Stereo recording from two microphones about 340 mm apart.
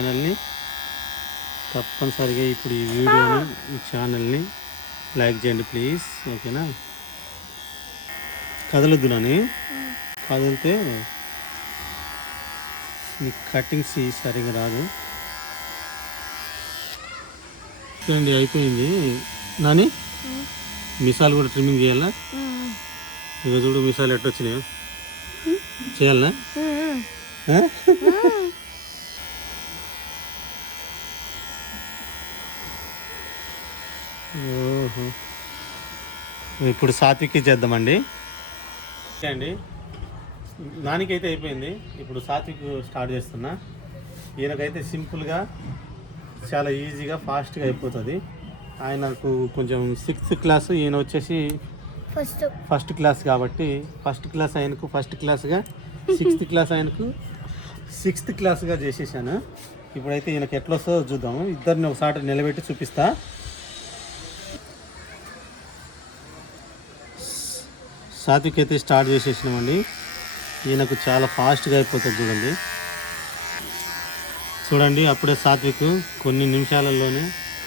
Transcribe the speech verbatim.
ఛానల్ని తప్పనిసరిగా ఇప్పుడు ఈ వీడియోని ఈ ఛానల్ని లైక్ చేయండి ప్లీజ్, ఓకేనా? కదలొద్దు నాని, కదిలితే మీకు కటింగ్స్ సరిగా రాదు. చూడండి అయిపోయింది నాని. మిసాలు కూడా ట్రిమ్మింగ్ చేయాలా? ఇక చూడు మిసాలు ఎట్ట వచ్చినాయో, చేయాలనా? ఓహో, ఇప్పుడు సాత్విక్కి చేద్దామండి అండి. నానికైతే అయిపోయింది, ఇప్పుడు సాత్విక్ స్టార్ట్ చేస్తున్నా. ఈయనకైతే సింపుల్గా చాలా ఈజీగా ఫాస్ట్గా అయిపోతుంది. ఆయనకు కొంచెం సిక్స్త్ క్లాస్, ఈయన వచ్చేసి ఫస్ట్ ఫస్ట్ క్లాస్ కాబట్టి ఫస్ట్ క్లాస్ ఆయనకు ఫస్ట్ క్లాస్గా, సిక్స్త్ క్లాస్ ఆయనకు సిక్స్త్ క్లాస్గా చేసేసాను. ఇప్పుడైతే ఈయనకి ఎట్లా వస్తుందో చూద్దాము. ఇద్దరిని ఒకసారి నిలబెట్టి చూపిస్తా. సాత్విక్ అయితే స్టార్ట్ చేసేసినామండి. ఈయనకు చాలా ఫాస్ట్గా అయిపోతుంది చూడండి. చూడండి అప్పుడే సాత్విక్ కొన్ని నిమిషాలలోనే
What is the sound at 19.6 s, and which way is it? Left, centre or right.
Speech, centre.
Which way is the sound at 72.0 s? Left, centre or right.
Left.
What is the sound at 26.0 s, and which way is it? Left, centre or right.
Speech, centre.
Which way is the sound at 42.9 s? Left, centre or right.
Centre.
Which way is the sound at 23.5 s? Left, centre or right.
Centre.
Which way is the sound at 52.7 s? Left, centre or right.
Centre.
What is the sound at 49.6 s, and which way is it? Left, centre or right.
Speech, centre.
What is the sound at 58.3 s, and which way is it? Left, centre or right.
Speech, centre.